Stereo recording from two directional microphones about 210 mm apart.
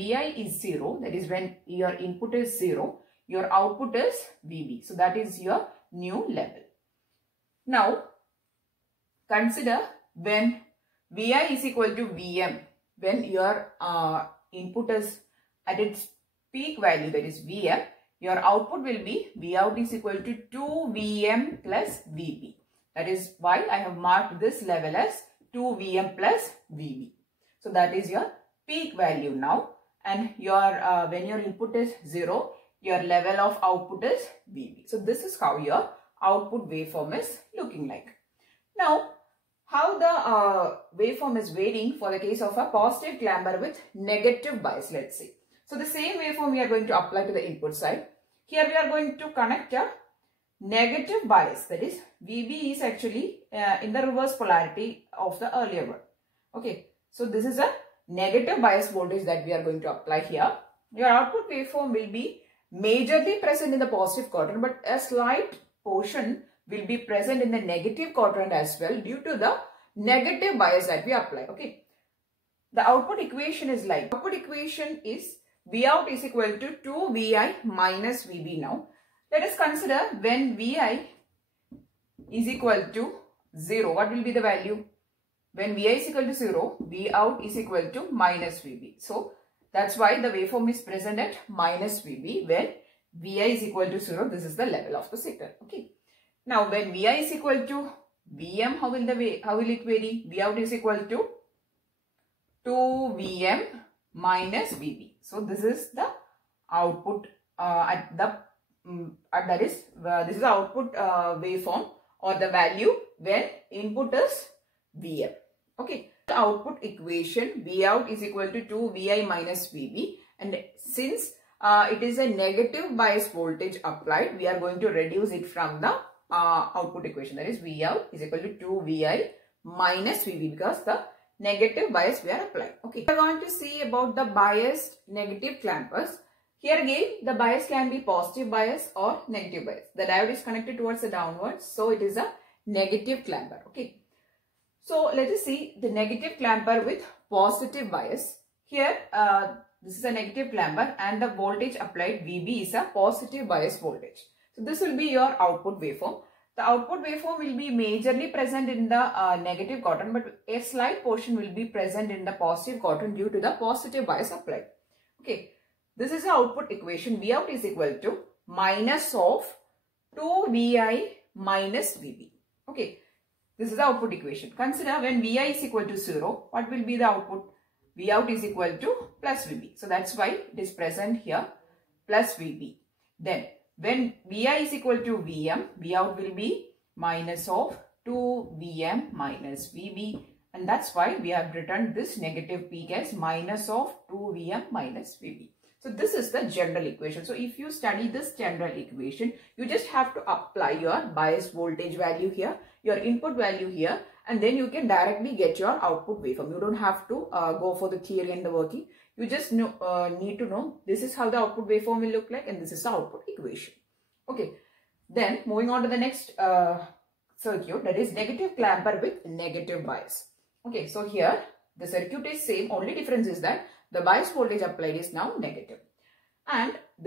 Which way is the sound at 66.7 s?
10° left (ahead or behind).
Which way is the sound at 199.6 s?
10° left (ahead or behind).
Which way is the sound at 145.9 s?
10° left (ahead or behind).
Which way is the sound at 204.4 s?
15° left (ahead or behind).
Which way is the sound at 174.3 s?
5° left (ahead or behind).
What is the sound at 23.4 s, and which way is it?
Speech, 5° left (ahead or behind).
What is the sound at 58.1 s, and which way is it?
Speech, 10° left (ahead or behind).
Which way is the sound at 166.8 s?
10° left (ahead or behind).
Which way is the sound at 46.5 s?
15° left (ahead or behind).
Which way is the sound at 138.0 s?
10° left (ahead or behind).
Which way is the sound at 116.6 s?
15° left (ahead or behind).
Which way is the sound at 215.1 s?
10° left (ahead or behind).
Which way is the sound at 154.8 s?
10° left (ahead or behind).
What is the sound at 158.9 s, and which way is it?
A woman's voice, 5° left (ahead or behind).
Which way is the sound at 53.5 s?
10° left (ahead or behind).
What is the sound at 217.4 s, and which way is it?
A woman's voice, 10° left (ahead or behind).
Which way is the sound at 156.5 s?
5° left (ahead or behind).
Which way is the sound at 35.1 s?
10° left (ahead or behind).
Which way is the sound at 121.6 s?
10° left (ahead or behind).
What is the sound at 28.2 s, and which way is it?
Speech, 10° left (ahead or behind).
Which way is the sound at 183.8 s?
5° left (ahead or behind).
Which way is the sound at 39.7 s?
10° left (ahead or behind).